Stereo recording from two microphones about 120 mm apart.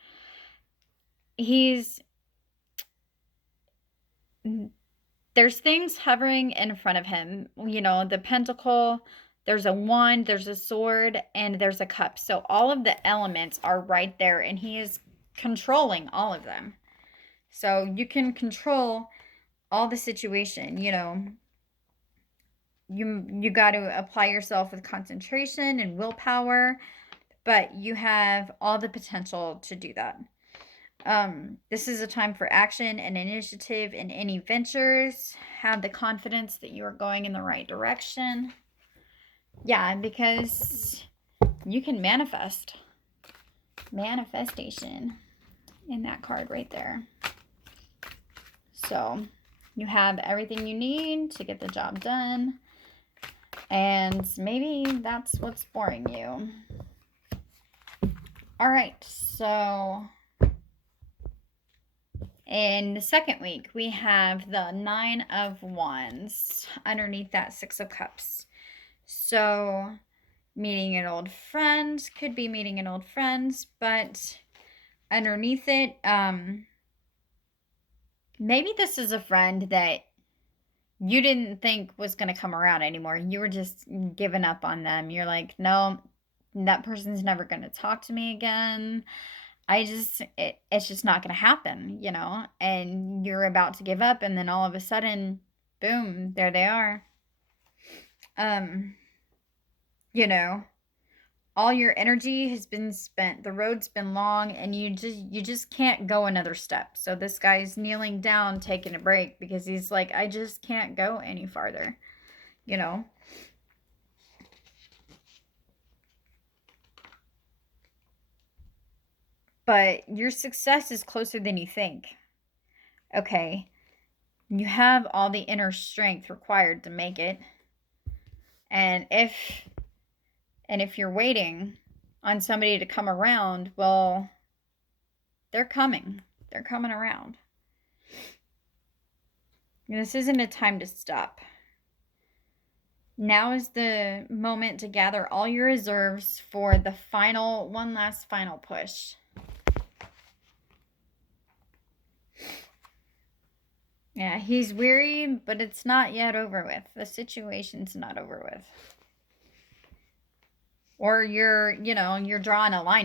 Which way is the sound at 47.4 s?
Centre (ahead or behind).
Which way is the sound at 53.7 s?
40° left (ahead or behind).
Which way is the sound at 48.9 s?
40° left (ahead or behind).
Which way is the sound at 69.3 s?
30° left (ahead or behind).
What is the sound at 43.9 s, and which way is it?
Speech, 40° left (ahead or behind).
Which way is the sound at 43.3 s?
Centre (ahead or behind).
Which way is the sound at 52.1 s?
40° left (ahead or behind).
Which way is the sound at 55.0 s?
35° left (ahead or behind).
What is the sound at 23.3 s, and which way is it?
A woman's voice, 25° left (ahead or behind).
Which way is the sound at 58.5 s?
35° left (ahead or behind).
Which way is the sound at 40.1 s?
45° left (ahead or behind).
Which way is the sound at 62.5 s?
40° left (ahead or behind).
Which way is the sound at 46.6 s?
40° left (ahead or behind).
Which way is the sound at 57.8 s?
Centre (ahead or behind).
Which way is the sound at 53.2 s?
5° right (ahead or behind).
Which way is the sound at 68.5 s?
25° left (ahead or behind).